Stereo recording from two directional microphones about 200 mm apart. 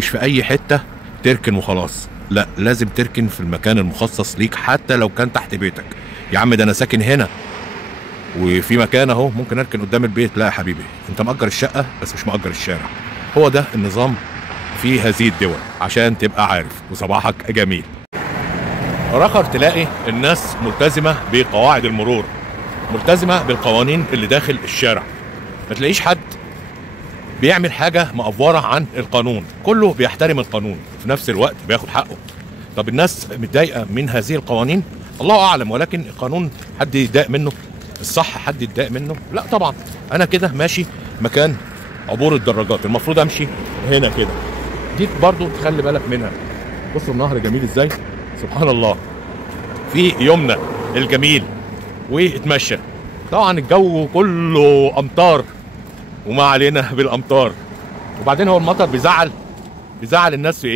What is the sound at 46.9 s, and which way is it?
Speech, 20° right (ahead or behind).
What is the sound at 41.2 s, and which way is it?
Speech, 20° left (ahead or behind).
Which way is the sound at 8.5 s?
Centre (ahead or behind).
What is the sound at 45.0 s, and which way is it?
Speech, 5° right (ahead or behind).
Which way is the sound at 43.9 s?
25° right (ahead or behind).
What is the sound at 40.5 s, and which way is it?
Speech, centre (ahead or behind).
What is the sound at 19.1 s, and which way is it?
Speech, 10° right (ahead or behind).